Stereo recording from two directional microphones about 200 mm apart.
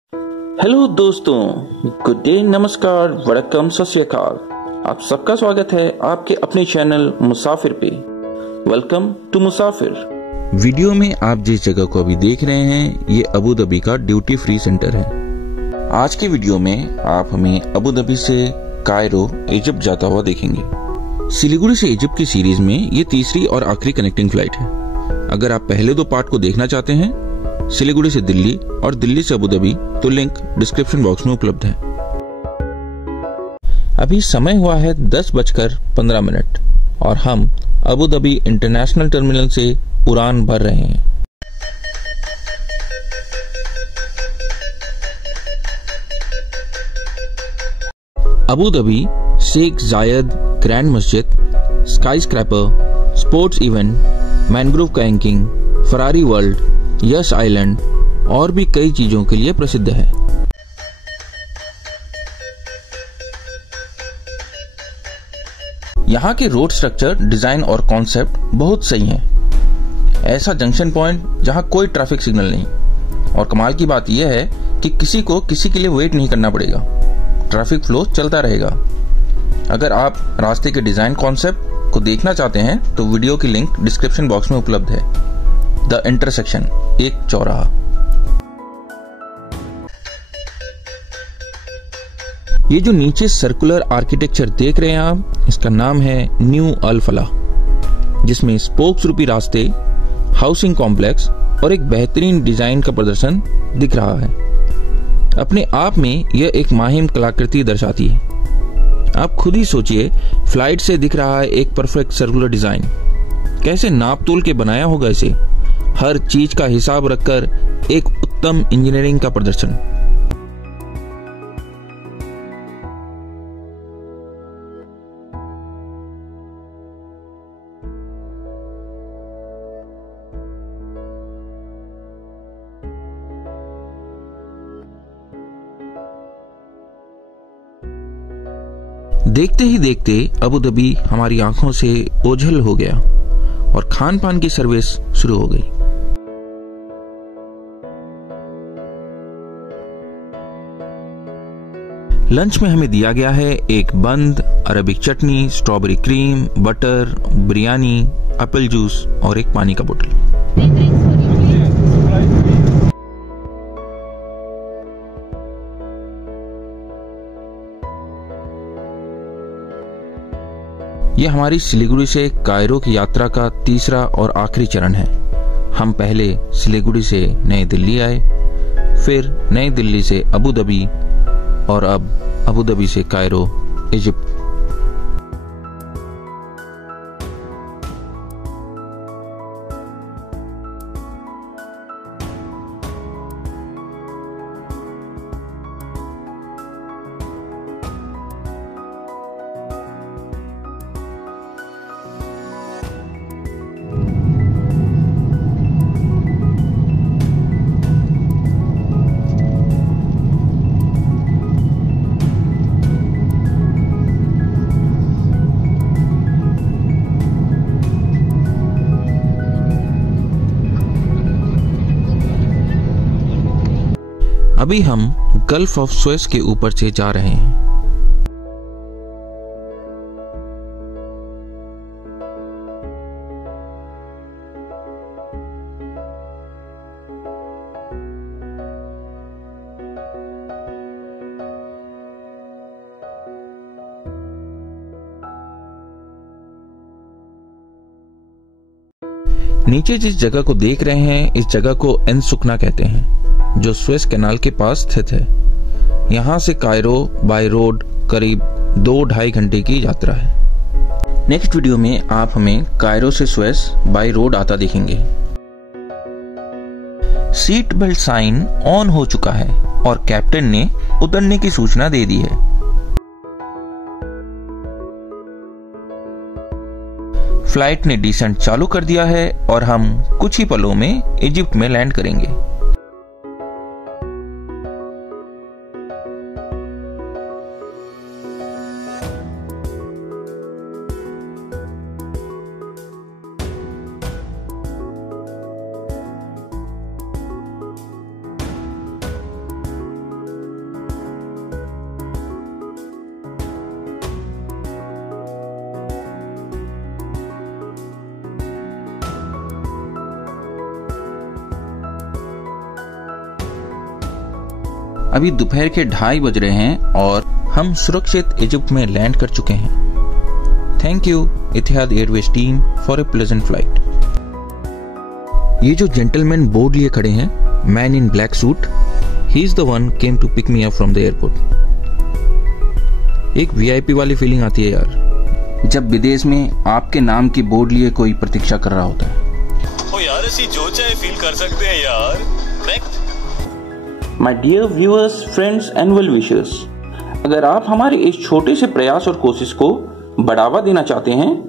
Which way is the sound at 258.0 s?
25° left (ahead or behind).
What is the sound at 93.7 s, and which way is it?
Speech, 20° right (ahead or behind).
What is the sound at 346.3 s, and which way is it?
Speech, 10° left (ahead or behind).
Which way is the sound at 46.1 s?
55° left (ahead or behind).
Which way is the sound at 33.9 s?
20° left (ahead or behind).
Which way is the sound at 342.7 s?
35° left (ahead or behind).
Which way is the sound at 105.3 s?
25° right (ahead or behind).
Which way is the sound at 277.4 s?
20° left (ahead or behind).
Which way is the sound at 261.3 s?
25° left (ahead or behind).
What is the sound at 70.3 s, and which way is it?
Speech, 20° left (ahead or behind).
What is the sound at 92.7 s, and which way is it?
Speech, 15° right (ahead or behind).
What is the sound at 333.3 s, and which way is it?
Speech, 25° left (ahead or behind).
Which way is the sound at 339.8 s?
35° left (ahead or behind).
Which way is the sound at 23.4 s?
25° right (ahead or behind).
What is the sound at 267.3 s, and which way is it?
Speech, 20° left (ahead or behind).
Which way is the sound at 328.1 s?
25° left (ahead or behind).